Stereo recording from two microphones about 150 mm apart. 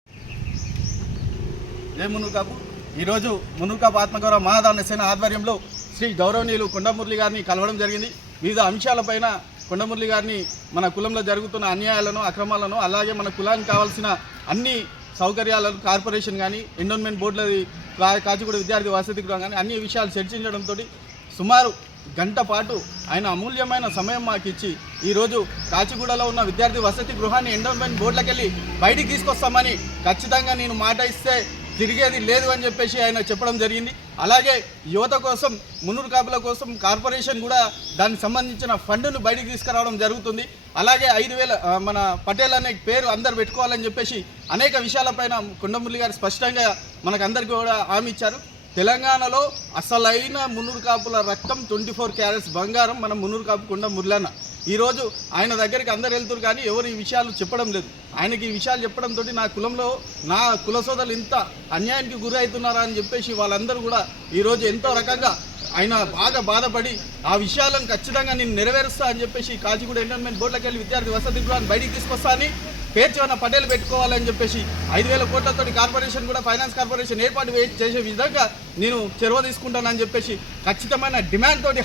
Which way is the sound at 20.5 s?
30° right (ahead or behind).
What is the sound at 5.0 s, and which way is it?
A man's voice, 35° right (ahead or behind).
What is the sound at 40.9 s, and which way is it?
A man's voice, 40° right (ahead or behind).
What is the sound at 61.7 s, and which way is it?
A man's voice, 35° right (ahead or behind).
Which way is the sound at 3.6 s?
10° right (ahead or behind).